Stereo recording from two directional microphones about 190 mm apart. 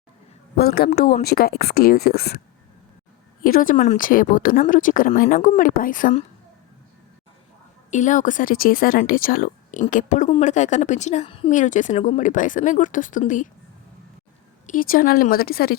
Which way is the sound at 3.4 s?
45° left (ahead or behind).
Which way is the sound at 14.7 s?
50° left (ahead or behind).